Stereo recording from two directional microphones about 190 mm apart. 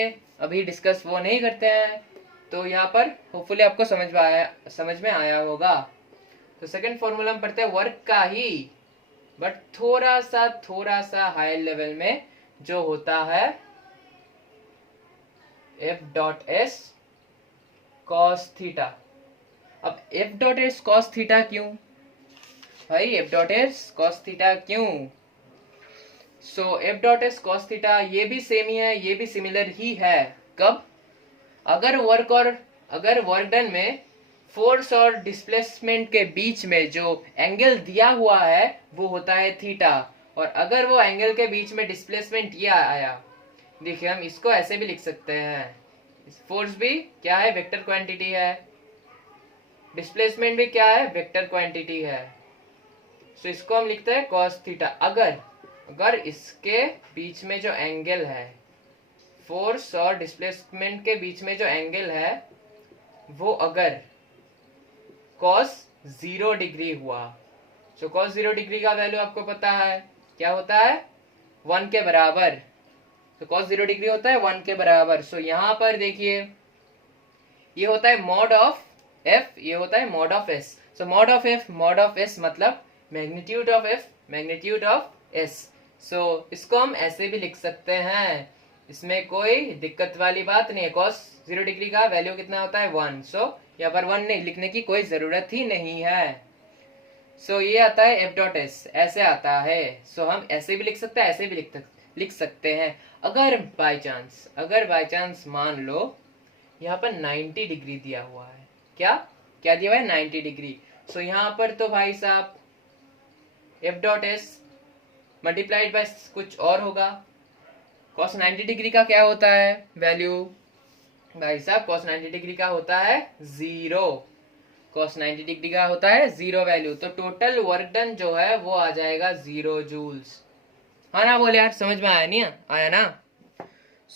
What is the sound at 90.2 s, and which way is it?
Speech, 20° right (ahead or behind).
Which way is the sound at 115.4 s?
50° right (ahead or behind).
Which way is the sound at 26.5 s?
50° right (ahead or behind).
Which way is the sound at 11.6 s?
55° right (ahead or behind).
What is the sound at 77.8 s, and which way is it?
Speech, 45° right (ahead or behind).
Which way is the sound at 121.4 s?
50° right (ahead or behind).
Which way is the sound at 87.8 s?
20° right (ahead or behind).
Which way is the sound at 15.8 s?
20° right (ahead or behind).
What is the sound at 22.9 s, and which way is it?
Speech, 55° right (ahead or behind).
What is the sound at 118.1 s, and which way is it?
Speech, 50° right (ahead or behind).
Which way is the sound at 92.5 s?
45° right (ahead or behind).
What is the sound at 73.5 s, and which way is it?
Speech, 50° right (ahead or behind).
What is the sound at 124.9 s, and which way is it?
Speech, 50° right (ahead or behind).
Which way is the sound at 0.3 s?
55° right (ahead or behind).